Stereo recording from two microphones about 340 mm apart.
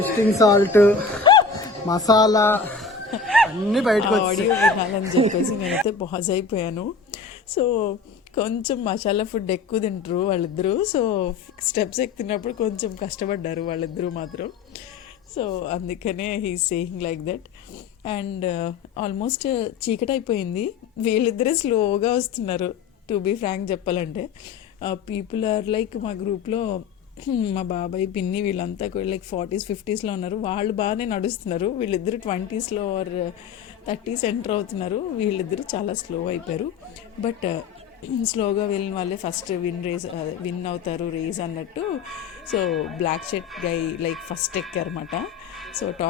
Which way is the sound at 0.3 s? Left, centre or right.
Centre.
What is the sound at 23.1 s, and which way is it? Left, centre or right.
Speech, centre.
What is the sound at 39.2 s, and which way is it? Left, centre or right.
Speech, centre.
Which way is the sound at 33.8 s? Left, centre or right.
Centre.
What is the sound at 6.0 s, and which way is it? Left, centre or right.
A woman's voice, centre.